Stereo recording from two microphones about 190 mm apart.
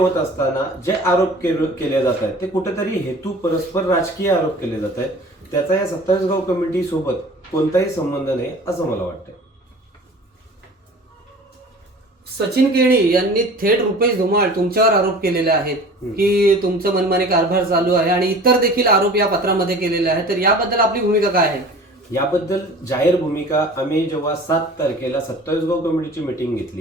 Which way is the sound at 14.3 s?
50° right (ahead or behind).